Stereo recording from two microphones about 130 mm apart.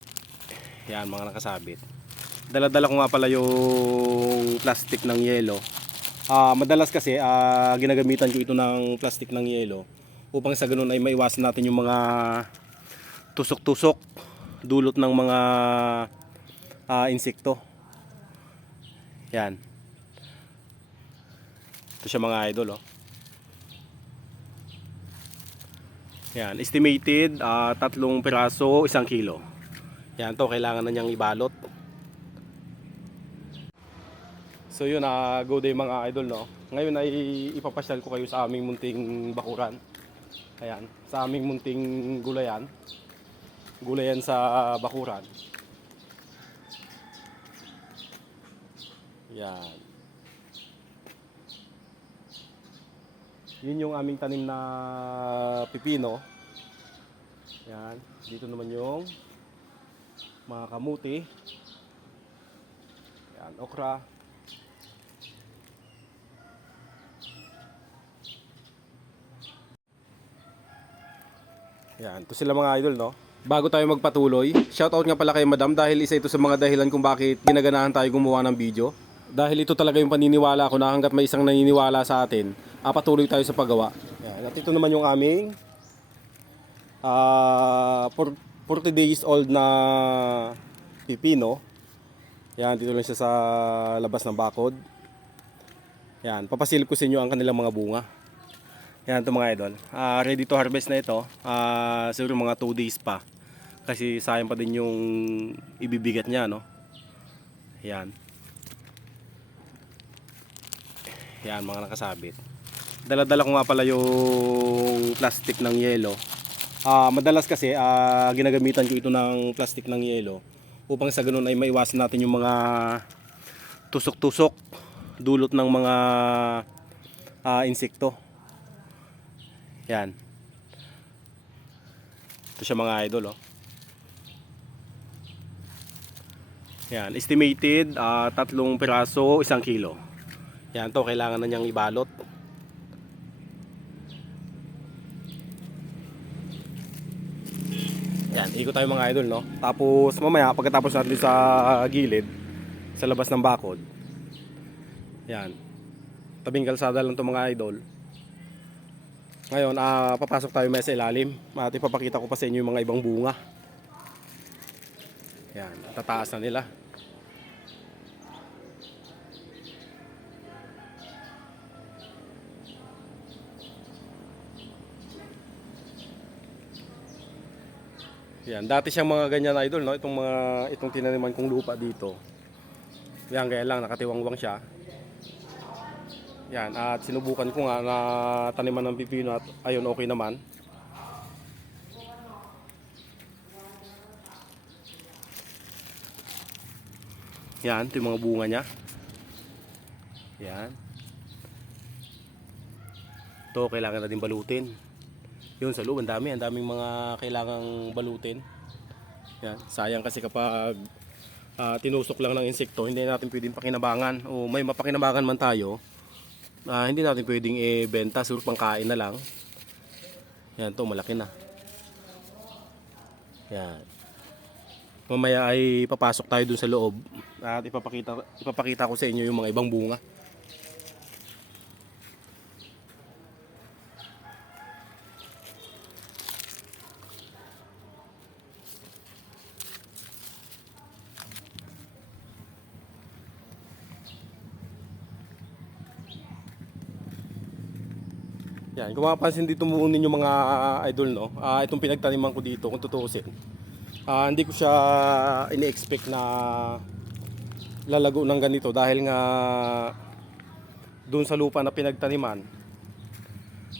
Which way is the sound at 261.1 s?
20° right (ahead or behind).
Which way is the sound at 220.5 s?
40° right (ahead or behind).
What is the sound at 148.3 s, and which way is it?
Speech, 40° right (ahead or behind).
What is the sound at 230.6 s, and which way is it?
Bird, 65° left (ahead or behind).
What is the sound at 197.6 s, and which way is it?
A man's voice, 10° right (ahead or behind).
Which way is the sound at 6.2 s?
5° right (ahead or behind).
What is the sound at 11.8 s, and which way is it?
Speech, 35° right (ahead or behind).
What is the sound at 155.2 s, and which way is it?
Speech, centre (ahead or behind).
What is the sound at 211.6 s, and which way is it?
Speech, 70° right (ahead or behind).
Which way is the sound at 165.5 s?
20° right (ahead or behind).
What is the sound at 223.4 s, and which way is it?
Speech, 30° right (ahead or behind).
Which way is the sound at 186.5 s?
10° left (ahead or behind).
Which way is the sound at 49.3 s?
40° right (ahead or behind).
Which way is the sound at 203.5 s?
15° right (ahead or behind).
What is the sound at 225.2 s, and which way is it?
Speech, 20° right (ahead or behind).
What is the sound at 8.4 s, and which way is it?
Speech, 70° right (ahead or behind).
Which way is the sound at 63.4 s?
35° right (ahead or behind).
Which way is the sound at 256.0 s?
40° right (ahead or behind).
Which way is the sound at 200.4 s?
15° right (ahead or behind).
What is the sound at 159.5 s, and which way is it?
Speech, 25° right (ahead or behind).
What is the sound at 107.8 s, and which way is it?
Speech, 5° right (ahead or behind).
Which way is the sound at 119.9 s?
50° right (ahead or behind).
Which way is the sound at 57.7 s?
30° right (ahead or behind).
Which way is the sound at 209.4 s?
30° right (ahead or behind).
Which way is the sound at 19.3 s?
5° right (ahead or behind).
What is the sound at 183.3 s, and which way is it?
A man's voice, 15° left (ahead or behind).